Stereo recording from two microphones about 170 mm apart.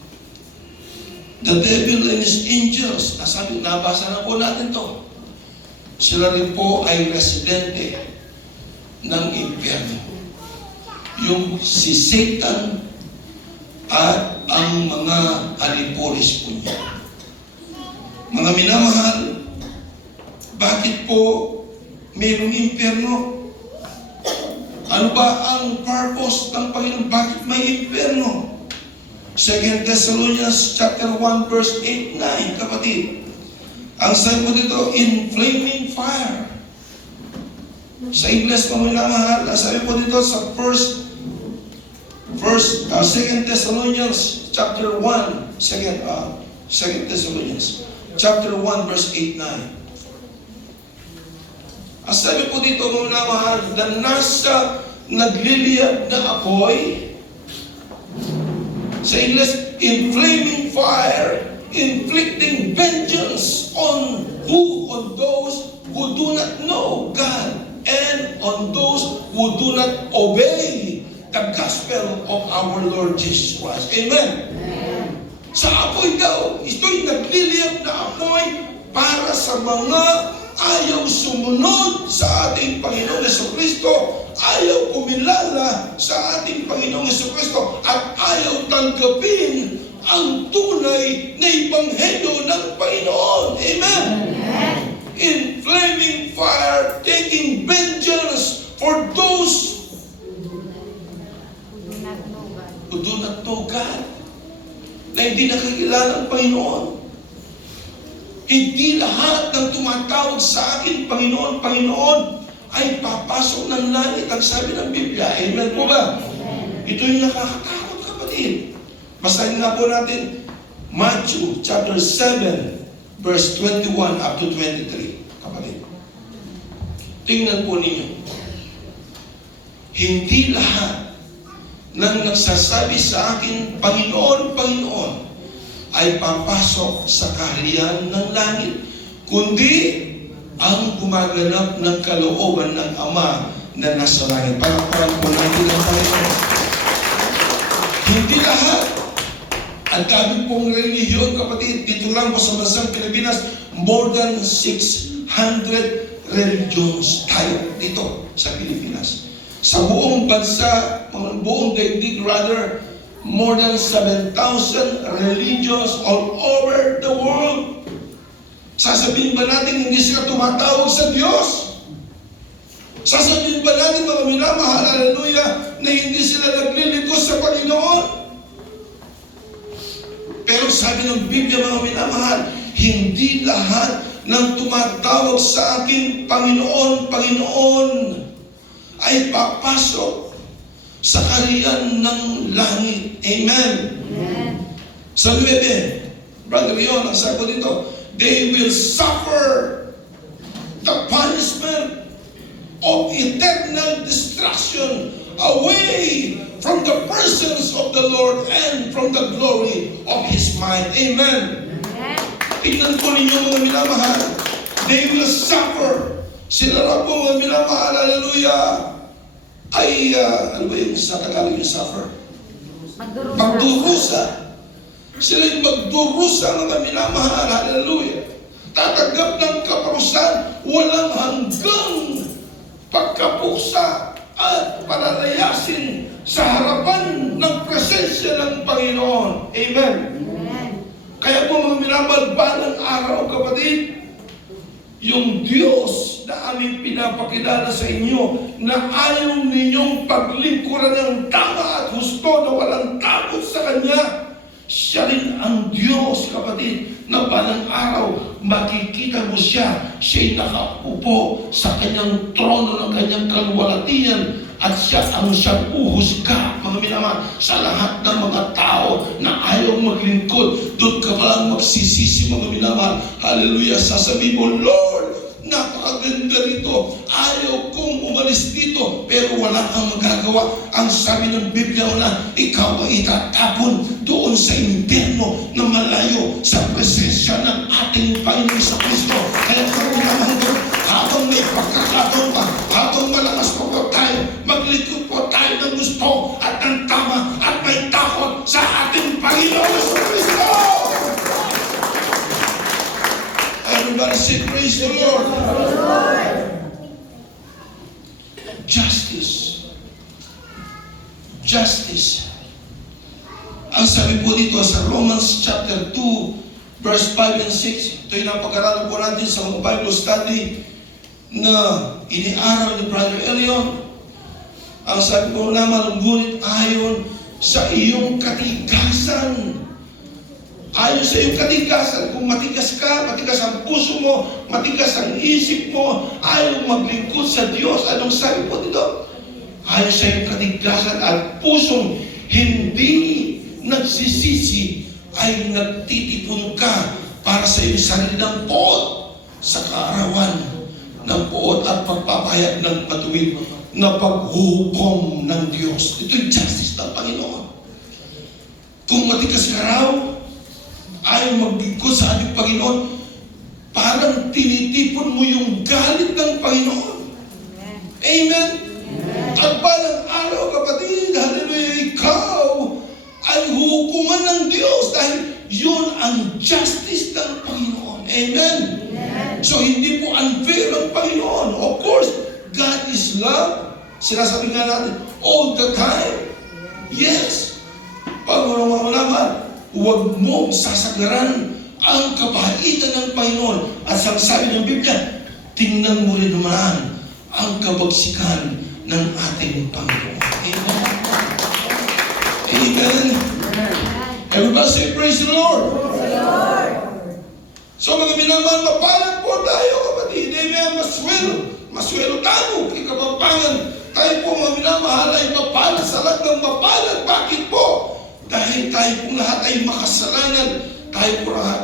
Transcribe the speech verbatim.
The devil and his angels, nasabi, nabasa na po natin to. Sila rin po ay residente ng impyerno. Yung si Satan at ang mga haliporis po niya. Mga minamahal, bakit po mayroong impyerno? Ano ba ang purpose ng Panginoon? Bakit may impyerno? Second Thessalonians chapter one verse eight nine, kapatid. Ang sabi po dito, in flaming fire. Sa Ingles po mga minamahal, ang sabi po dito sa first First, uh, Second Thessalonians chapter one, second, uh, Second Thessalonians chapter one verse eight nine. Ang sabi po dito mga minamahal, na nasa nagliliyab na apoy. Sa English, in flaming fire, inflicting vengeance on who? On those who do not know God and on those who do not obey the gospel of our Lord Jesus Christ. Amen? Amen. Sa apoy daw, ito'y nagliliyab na apoy para sa mga ayaw sumunod sa ating Panginoong Jesucristo, ayaw kumilala sa ating Panginoong Jesucristo, at ayaw tanggapin ang tunay na ebanghelyo ng Panginoon. Amen? Amen. In flaming fire, taking vengeance for those who do not know God, na hindi nakikilala ang Panginoon. Hindi lahat ng tumatawag sa akin, Panginoon, Panginoon, ay papasok ng langit. Ang sabi ng Biblia, amen po ba? Amen. Ito yung nakakatakot, kapatid. Basahin nga po natin Matthew chapter seven verse twenty-one up to twenty-three, kapatid. Tingnan po ninyo. Hindi lahat ng nagsasabi sa akin, Panginoon, Panginoon, ay papasok sa kaharian ng langit, kundi ang gumaganap ng kalooban ng Ama na nasa langit. Palakpakan po natin ang Panginoon. Hindi lahat. Ang dami pong relihiyon, kapatid, dito lang po sa bansang Pilipinas, more than six hundred religions tayo dito sa Pilipinas. Sa buong bansa, buong daigdig rather, more than seven thousand religions all over the world. Sasabihin ba natin hindi sila tumatawag sa Diyos? Sasabihin ba natin mga minamahal, hallelujah, na hindi sila naglilingkod sa Panginoon? Pero sabi ng Biblia mga minamahal, hindi lahat ng tumatawag sa akin, Panginoon, Panginoon, ay papasok sa kaharian ng langit. Amen. Amen. Sa nuwebe, Brother Leon, ang sabi ko dito, they will suffer the punishment of eternal destruction away from the presence of the Lord and from the glory of His might. Amen. Amen. Tingnan po ninyo mga minamahal, they will suffer. Sila na po mga minamahal, hallelujah, ay, uh, ano ba yung sa Tagalog yung suffer? Magdurusa. Magdurusa. Sila'y magdurusa na minamahal. Hallelujah. Tatanggap ng kaparusahan, walang hanggang pagkapuksa at palalayasin sa harapan ng presensya ng Panginoon. Amen. Amen. Kaya po mga minamahal, balang araw kapatid, yung Diyos na aming pinapakilala sa inyo na ayaw ninyong paglingkuran ng tama at husto na walang takot sa Kanya, siya rin ang Diyos, kapatid, na balang araw makikita mo siya, siya'y nakaupo sa kanyang trono ng kanyang kalwalatian at siya ang siyang uhusga, mga minamahal, sa lahat ng mga tao na ayaw maglingkod. Doon ka palang magsisisi, mga minamahal. Hallelujah. Sasabihin mo, Lord, napakaganda dito. Ayaw kong umalis dito, pero wala kang magagawa. Ang sabi ng Biblia na, ikaw ay itatapon doon sa impyerno na malayo sa presensya ng ating Panginoon sa Kristo. Kaya kung minamahal, habang may pagkakataon pa, habang malakas pa po tayo, maglingkod po tayo ng gusto at ng tama at may takot sa ating Panginoon sa Kristo. Everybody say, praise the Lord. Justice. Justice. Ang sabi po dito sa Romans chapter two, verse five and six, ito yung napag-aralan po natin sa mga Bible study na iniaral ni Brother Elion. Ang sabi po naman, ngunit ayon sa iyong katigasan, ayon sa iyong katigasan, kung matigas ka, matigas ang puso mo, matigas ang isip mo, ayaw maglingkod sa Diyos, anong sabi po dito? Ayon sa iyong katigasan at pusong hindi nagsisisi, ay nagtitipon ka para sa iyong sarili ng poot sa kaarawan ng poot at pagpapahayag ng matuwid na paghuhukom ng Diyos. Ito'y justice ng Panginoon. Kung matigas ka raw, ayaw maglingkod sa ating Panginoon, parang tinitipon mo yung galit ng Panginoon. Amen? Amen. At balang araw, kapatid, hallelujah, ikaw ay hukuman ng Diyos dahil yun ang justice ng Panginoon. Amen? Amen. So, hindi po unfair ang Panginoon. Of course, God is love. Sinasabi nga natin, all the time. Yes. Pag naman, huwag mong sasagaran ang kabaitan ng Panginoon. At sa sabi ng Biblia, tingnan mo rin naman ang kabagsikan ng ating Panginoon. Amen. Amen. Everybody say, praise the Lord. Praise the Lord. So mga minamahal, mapalag po tayo, kapatid. Amen. Maswelo. Maswelo tayo. Ikapapangan. Tayo po mga minamahal ay mapalag sa lahat ng mapalag. Bakit po? Dahil tayo po lahat ay makasalanan. Tayo po lahat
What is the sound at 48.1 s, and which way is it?
A woman's voice, 15° left (ahead or behind).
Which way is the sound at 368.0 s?
15° left (ahead or behind).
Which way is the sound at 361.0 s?
15° left (ahead or behind).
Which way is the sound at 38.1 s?
15° left (ahead or behind).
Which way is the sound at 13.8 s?
15° left (ahead or behind).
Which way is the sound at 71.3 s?
15° left (ahead or behind).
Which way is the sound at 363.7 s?
15° left (ahead or behind).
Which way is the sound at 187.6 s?
15° left (ahead or behind).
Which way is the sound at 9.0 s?
15° left (ahead or behind).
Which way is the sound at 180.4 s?
15° left (ahead or behind).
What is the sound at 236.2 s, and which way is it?
Speech, 15° left (ahead or behind).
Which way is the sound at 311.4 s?
15° left (ahead or behind).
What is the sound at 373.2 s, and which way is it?
A man's voice, 15° left (ahead or behind).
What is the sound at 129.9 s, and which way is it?
Speech, 15° left (ahead or behind).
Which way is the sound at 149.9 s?
15° left (ahead or behind).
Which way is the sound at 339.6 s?
15° left (ahead or behind).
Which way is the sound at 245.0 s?
15° left (ahead or behind).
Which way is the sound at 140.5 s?
15° left (ahead or behind).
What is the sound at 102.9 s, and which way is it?
Speech, 15° left (ahead or behind).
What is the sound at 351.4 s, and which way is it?
A man's voice, 15° left (ahead or behind).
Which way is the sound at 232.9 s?
15° left (ahead or behind).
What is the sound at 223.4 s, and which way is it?
Speech, 15° left (ahead or behind).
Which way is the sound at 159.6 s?
15° left (ahead or behind).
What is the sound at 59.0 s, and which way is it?
A woman's voice, 15° left (ahead or behind).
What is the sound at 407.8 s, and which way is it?
Speech, 15° left (ahead or behind).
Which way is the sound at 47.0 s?
15° left (ahead or behind).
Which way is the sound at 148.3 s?
15° left (ahead or behind).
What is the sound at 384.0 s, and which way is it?
Speech, 15° left (ahead or behind).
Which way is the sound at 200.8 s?
15° left (ahead or behind).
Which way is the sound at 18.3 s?
15° left (ahead or behind).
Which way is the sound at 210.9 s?
15° left (ahead or behind).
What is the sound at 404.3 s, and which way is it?
Music, 15° left (ahead or behind).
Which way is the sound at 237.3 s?
15° left (ahead or behind).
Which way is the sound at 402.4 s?
15° left (ahead or behind).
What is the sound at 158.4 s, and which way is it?
A man's voice, 15° left (ahead or behind).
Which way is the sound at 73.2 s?
15° left (ahead or behind).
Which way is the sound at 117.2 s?
15° left (ahead or behind).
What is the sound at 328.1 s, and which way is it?
Music, 15° left (ahead or behind).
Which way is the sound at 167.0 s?
15° left (ahead or behind).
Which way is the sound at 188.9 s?
15° left (ahead or behind).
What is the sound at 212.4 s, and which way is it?
Speech, 15° left (ahead or behind).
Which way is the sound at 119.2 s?
15° left (ahead or behind).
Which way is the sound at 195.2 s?
15° left (ahead or behind).